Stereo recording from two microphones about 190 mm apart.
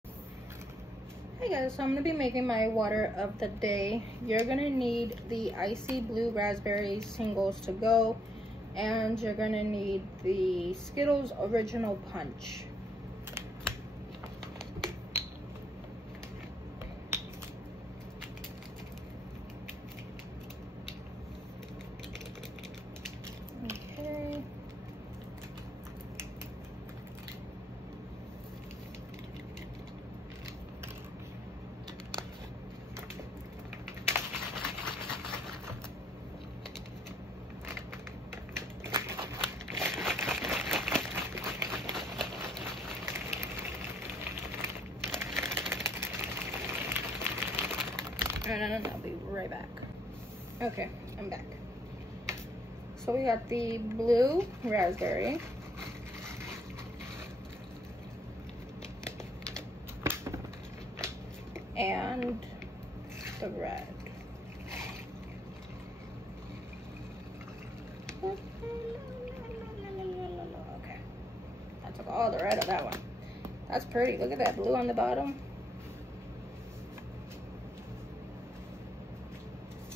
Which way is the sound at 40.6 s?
Centre (ahead or behind).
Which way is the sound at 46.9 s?
10° right (ahead or behind).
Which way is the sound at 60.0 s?
15° right (ahead or behind).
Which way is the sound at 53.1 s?
15° right (ahead or behind).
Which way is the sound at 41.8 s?
5° left (ahead or behind).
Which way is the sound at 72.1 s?
15° right (ahead or behind).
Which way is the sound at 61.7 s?
15° right (ahead or behind).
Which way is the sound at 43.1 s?
15° right (ahead or behind).